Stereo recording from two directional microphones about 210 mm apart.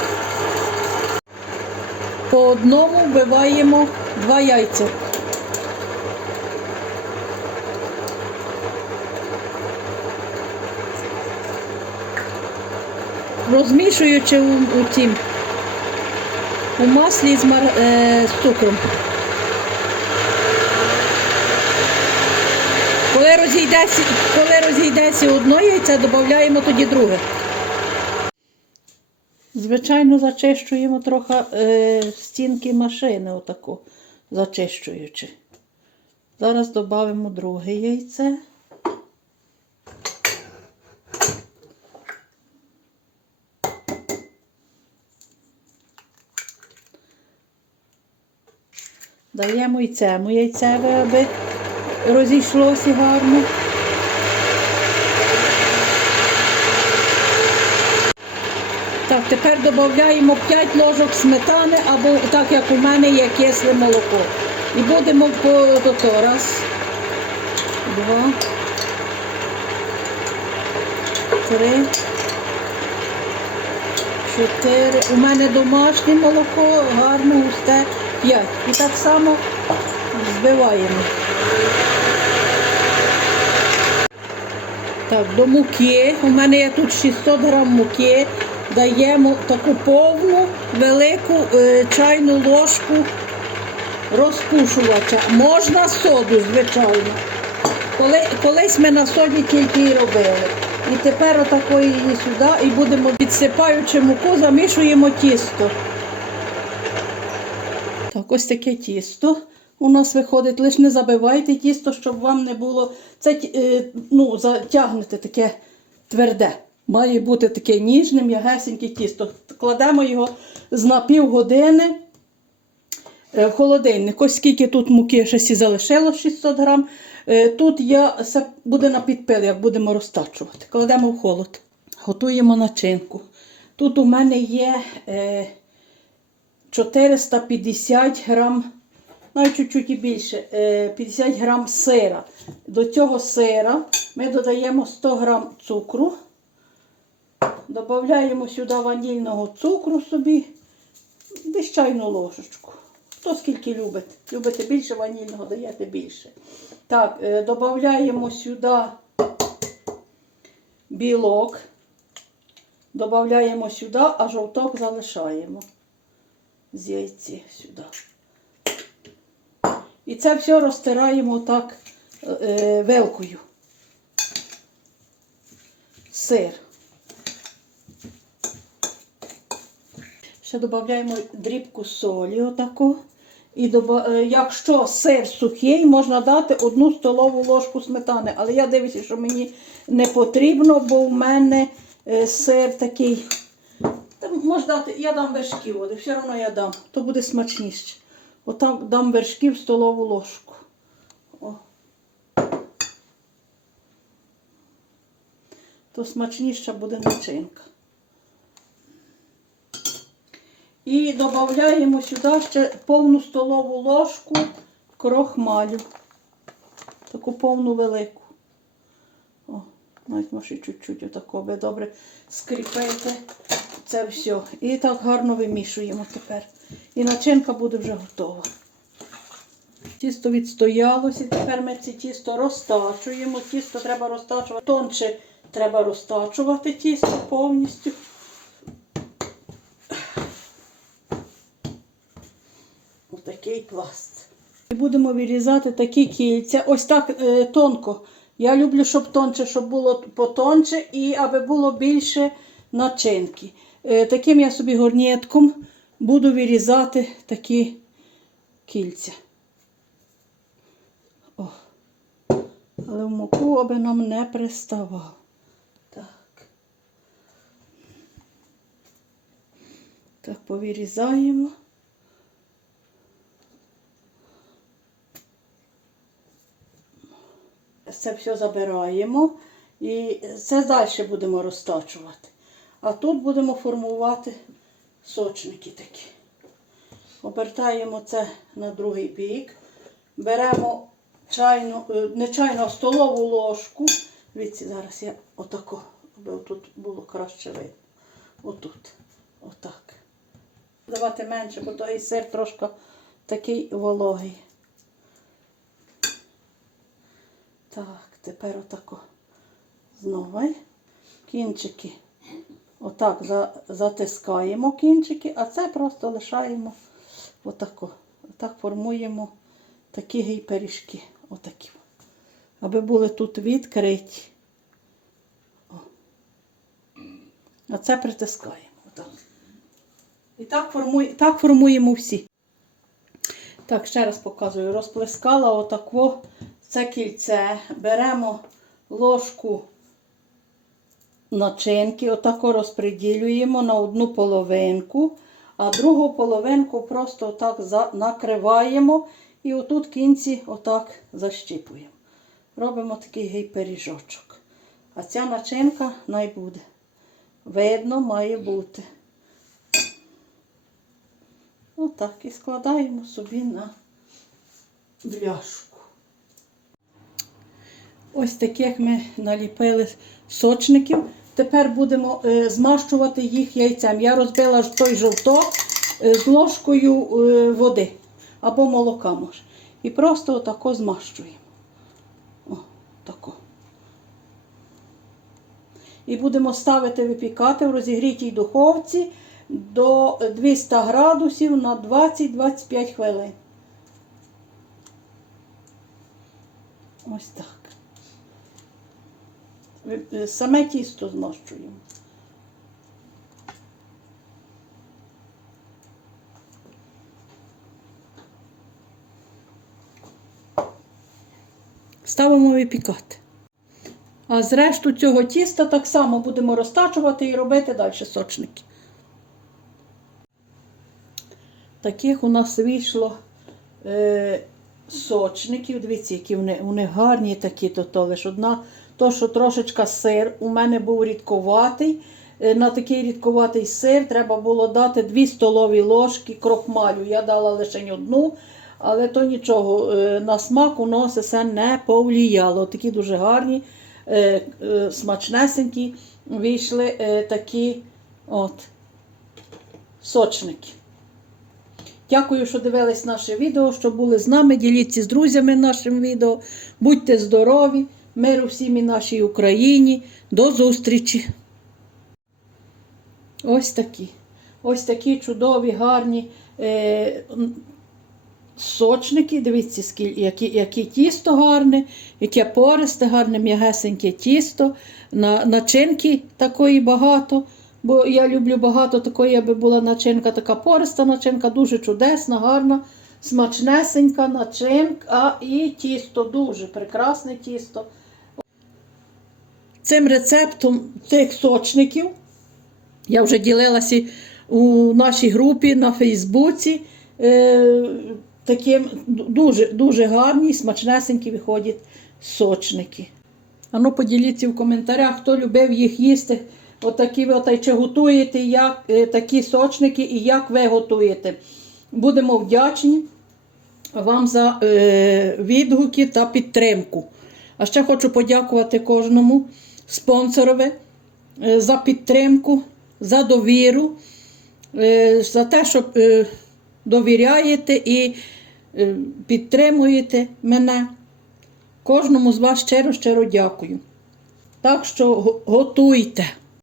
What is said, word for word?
По одному вбиваємо два яйця. Розмішуючи у, у, тім, у маслі з, мар, е, з цукром. Коли розійдеться, коли розійдеться одне яйце, додаємо тоді друге. Звичайно, зачищуємо трохи е, стінки машини, отако, зачищуючи. Зараз додаємо друге яйце. Даємо і цьому яйцеві, аби розійшлося гарно. Так, тепер додаємо п'ять ложок сметани, або так, як у мене є кисле молоко. І будемо по то, раз, два, три, чотири. У мене домашнє молоко, гарне, густе, п'ять. І так само збиваємо. Так, до муки. У мене є тут шістсот грам муки. Даємо таку повну, велику е, чайну ложку розпушувача. Можна соду, звичайно. Коли, колись ми на соді тільки і робили. І тепер отакої її сюди і будемо, підсипаючи муку, замішуємо тісто. Так, ось таке тісто у нас виходить. Лише не забивайте тісто, щоб вам не було, це, е, ну, затягнете таке тверде. Має бути таке ніжне, м'ягесеньке тісто. Кладемо його на півгодини в холодильник. Ось скільки тут муки ще залишилось, шістсот грам. Тут я, це буде на підпил, як будемо розтачувати. Кладемо в холод. Готуємо начинку. Тут у мене є чотириста п'ятдесят грам, навіть чуть-чуть і більше, п'ятдесят грам сира. До цього сира ми додаємо сто грам цукру. Додаємо сюди ванільного цукру собі, десь чайну ложечку. Хто скільки любить. Любите більше ванільного, даєте більше. Так, додаємо сюди білок, додаємо сюди, а жовток залишаємо з яйці сюди. І це все розтираємо так е, вилкою. Сир. Ще додаємо дрібку солі отаку. І доба... якщо сир сухий, можна дати одну столову ложку сметани. Але я дивлюся, що мені не потрібно, бо в мене сир такий. Можна дати, я дам вершків, все одно я дам, то буде смачніше. Отак дам вершків столову ложку. О. То смачніша буде начинка. І додаємо сюди ще повну столову ложку крохмалю. Таку повну велику. О, навіть може чуть-чуть отако, ви добре скріпите це все. І так гарно вимішуємо тепер. І начинка буде вже готова. Тісто відстоялося, тепер ми це тісто розтачуємо. Тісто треба розтачувати, тонше треба розтачувати тісто повністю. Такий пласт. І будемо вирізати такі кільця. Ось так е, тонко. Я люблю, щоб тонше, щоб було потонше і аби було більше начинки. Е, таким я собі горнітком буду вирізати такі кільця. О. Але в муку, аби нам не приставало. Так. Так, повирізаємо. Це все забираємо і це далі будемо розтачувати. А тут будемо формувати сочники такі. Обертаємо це на другий бік. Беремо чайну, не чайну, а столову ложку. Дивіться, зараз я отако, аби тут було краще видно. Отут. Отак. Давати менше, бо той сир трошки такий вологий. Так, тепер отако знову. Кінчики отак затискаємо кінчики, а це просто лишаємо отако. Отак формуємо такі пиріжки. Отакі. Аби були тут відкриті. О. А це притискаємо. Отак. І так, формує, так формуємо всі. Так, ще раз показую. Розплескала отако це кільце. Беремо ложку начинки, отако розподілюємо на одну половинку, а другу половинку просто отак накриваємо і отут в кінці отак защіпуємо. Робимо такий гей-пиріжочок. А ця начинка най буде. Видно, має бути. Отак і складаємо собі на бляшку. Ось таких ми наліпили сочників. Тепер будемо е, змащувати їх яйцем. Я розбила той жовток е, з ложкою е, води або молока може. І просто отако змащуємо. О, тако. І будемо ставити випікати в розігрітій духовці до двісті градусів на двадцять - двадцять п'ять хвилин. Ось так. Саме тісто змащуємо. Ставимо випікати. А зрешту цього тіста так само будемо розтачувати і робити далі сочники. Таких у нас вийшло е, сочників. Дивіться, які вони, вони гарні такі, то, то лиш одна. То, що трошечка сир у мене був рідковатий. На такий рідковатий сир треба було дати дві столові ложки крохмалю. Я дала лише одну, але то нічого, на смак у нас це не повлияло. Такі дуже гарні, смачнесенькі вийшли такі от сочники. Дякую, що дивились наше відео, що були з нами. Діліться з друзями нашим відео. Будьте здорові. Миру всім і нашій Україні. До зустрічі. Ось такі. Ось такі чудові, гарні е, сочники. Дивіться, скільки, які, які тісто гарне, яке пористе, гарне, м'ягесеньке тісто. На, начинки такої багато. Бо я люблю багато такої, аби була начинка така пориста, начинка дуже чудесна, гарна. Смачнесенька начинка, і тісто, дуже прекрасне тісто. Цим рецептом цих сочників я вже ділилася у нашій групі на Фейсбуці. Е, таким дуже, дуже гарні, смачнесенькі виходять сочники. А ну поділіться в коментарях, хто любив їх їсти. Отакі ви, от, чи готуєте як, е, такі сочники і як ви готуєте. Будемо вдячні вам за е, відгуки та підтримку. А ще хочу подякувати кожному спонсорові е, за підтримку, за довіру, е, за те, що е, довіряєте і е, підтримуєте мене. Кожному з вас щиро-щиро дякую. Так що готуйте.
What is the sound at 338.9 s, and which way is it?
Speech, 40° right (ahead or behind).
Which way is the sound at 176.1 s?
40° right (ahead or behind).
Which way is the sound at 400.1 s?
30° right (ahead or behind).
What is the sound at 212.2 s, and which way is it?
Speech, 40° right (ahead or behind).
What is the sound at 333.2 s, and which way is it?
Speech, 45° right (ahead or behind).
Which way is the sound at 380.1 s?
25° right (ahead or behind).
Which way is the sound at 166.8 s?
35° right (ahead or behind).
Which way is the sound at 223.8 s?
40° right (ahead or behind).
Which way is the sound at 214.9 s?
40° right (ahead or behind).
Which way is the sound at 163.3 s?
35° right (ahead or behind).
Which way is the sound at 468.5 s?
35° right (ahead or behind).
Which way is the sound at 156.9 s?
35° right (ahead or behind).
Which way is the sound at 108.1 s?
45° right (ahead or behind).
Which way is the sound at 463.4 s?
50° right (ahead or behind).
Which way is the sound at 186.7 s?
35° right (ahead or behind).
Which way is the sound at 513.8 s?
45° right (ahead or behind).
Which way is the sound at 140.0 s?
40° right (ahead or behind).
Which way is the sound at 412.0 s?
45° right (ahead or behind).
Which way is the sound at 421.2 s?
30° right (ahead or behind).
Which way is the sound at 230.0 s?
50° right (ahead or behind).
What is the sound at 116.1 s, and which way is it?
Speech, 40° right (ahead or behind).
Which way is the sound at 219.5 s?
40° right (ahead or behind).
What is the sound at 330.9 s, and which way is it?
Speech, 40° right (ahead or behind).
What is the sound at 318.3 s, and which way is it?
Speech, 25° right (ahead or behind).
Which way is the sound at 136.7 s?
40° right (ahead or behind).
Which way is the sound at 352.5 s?
30° right (ahead or behind).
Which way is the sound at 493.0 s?
50° right (ahead or behind).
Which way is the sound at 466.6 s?
35° right (ahead or behind).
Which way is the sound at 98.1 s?
45° right (ahead or behind).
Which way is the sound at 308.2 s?
25° right (ahead or behind).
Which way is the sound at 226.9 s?
40° right (ahead or behind).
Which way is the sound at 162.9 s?
35° right (ahead or behind).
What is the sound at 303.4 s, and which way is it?
Speech, 25° right (ahead or behind).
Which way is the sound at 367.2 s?
45° right (ahead or behind).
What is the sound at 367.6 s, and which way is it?
Speech, 45° right (ahead or behind).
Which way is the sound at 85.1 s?
45° right (ahead or behind).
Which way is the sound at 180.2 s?
45° right (ahead or behind).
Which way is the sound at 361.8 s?
30° right (ahead or behind).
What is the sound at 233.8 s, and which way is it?
Speech, 25° right (ahead or behind).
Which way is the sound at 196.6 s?
40° right (ahead or behind).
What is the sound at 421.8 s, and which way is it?
Speech, 40° right (ahead or behind).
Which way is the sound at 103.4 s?
45° right (ahead or behind).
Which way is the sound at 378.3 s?
40° right (ahead or behind).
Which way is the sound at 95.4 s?
45° right (ahead or behind).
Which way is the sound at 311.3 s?
25° right (ahead or behind).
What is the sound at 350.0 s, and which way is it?
Speech, 25° right (ahead or behind).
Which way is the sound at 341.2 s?
35° right (ahead or behind).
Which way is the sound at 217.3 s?
35° right (ahead or behind).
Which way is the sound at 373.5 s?
45° right (ahead or behind).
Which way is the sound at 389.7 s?
35° right (ahead or behind).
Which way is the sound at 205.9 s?
35° right (ahead or behind).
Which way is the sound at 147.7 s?
35° right (ahead or behind).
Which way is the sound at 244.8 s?
35° right (ahead or behind).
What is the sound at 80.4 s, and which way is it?
Speech, 45° right (ahead or behind).